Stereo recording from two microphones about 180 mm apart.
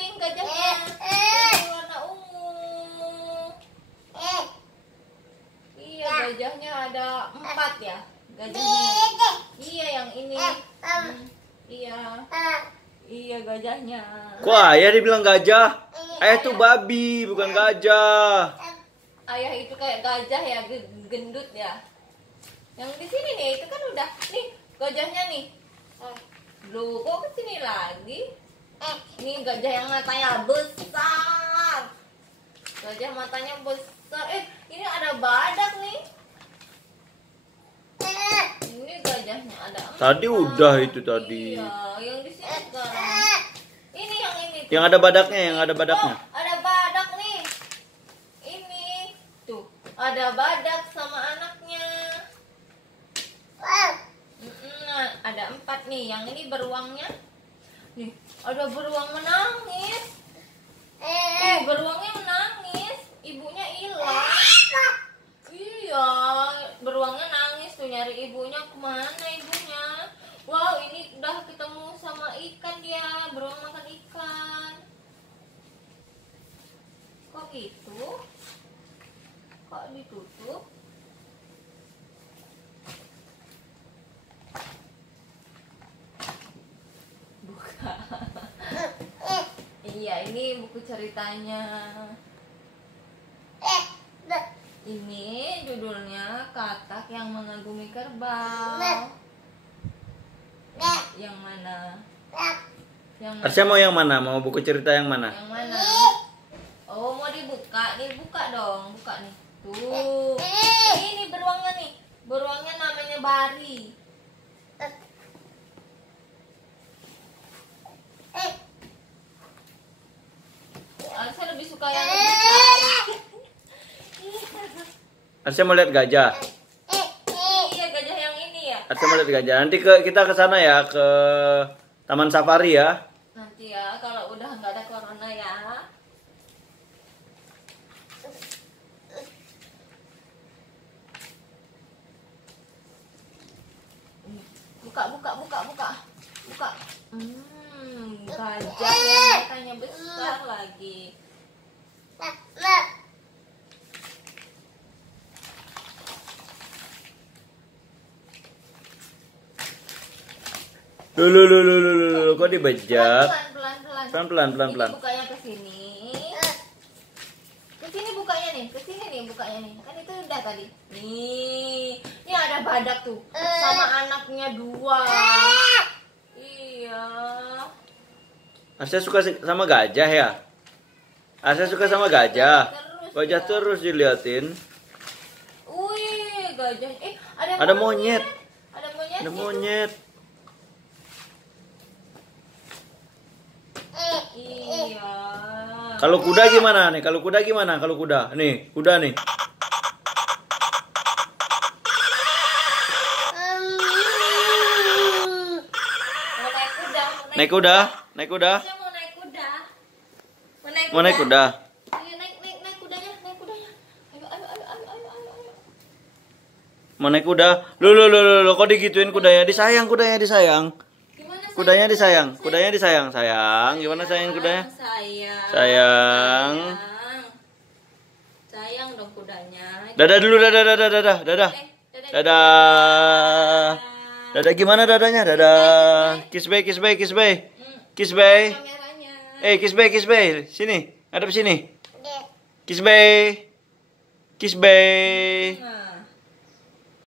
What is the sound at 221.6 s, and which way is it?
A man's voice, 20° right (ahead or behind).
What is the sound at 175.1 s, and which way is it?
Speech, 5° left (ahead or behind).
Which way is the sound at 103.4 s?
10° right (ahead or behind).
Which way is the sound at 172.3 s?
25° left (ahead or behind).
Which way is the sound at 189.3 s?
Centre (ahead or behind).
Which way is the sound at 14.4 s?
5° right (ahead or behind).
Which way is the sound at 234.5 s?
10° right (ahead or behind).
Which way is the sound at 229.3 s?
60° left (ahead or behind).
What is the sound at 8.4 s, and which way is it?
A child's voice, centre (ahead or behind).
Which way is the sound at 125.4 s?
10° right (ahead or behind).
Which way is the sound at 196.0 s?
5° right (ahead or behind).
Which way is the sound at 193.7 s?
Centre (ahead or behind).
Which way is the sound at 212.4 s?
30° left (ahead or behind).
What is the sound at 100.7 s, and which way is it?
A child's voice, 5° left (ahead or behind).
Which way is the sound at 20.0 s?
25° left (ahead or behind).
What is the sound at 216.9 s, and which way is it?
A man's voice, 5° right (ahead or behind).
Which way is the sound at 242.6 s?
5° right (ahead or behind).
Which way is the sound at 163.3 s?
25° left (ahead or behind).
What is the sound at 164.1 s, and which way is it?
Speech, 15° right (ahead or behind).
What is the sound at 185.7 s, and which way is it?
Child singing, 30° left (ahead or behind).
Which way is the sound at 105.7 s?
5° left (ahead or behind).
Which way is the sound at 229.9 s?
5° right (ahead or behind).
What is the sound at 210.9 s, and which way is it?
Speech, centre (ahead or behind).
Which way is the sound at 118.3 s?
10° left (ahead or behind).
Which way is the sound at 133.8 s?
30° left (ahead or behind).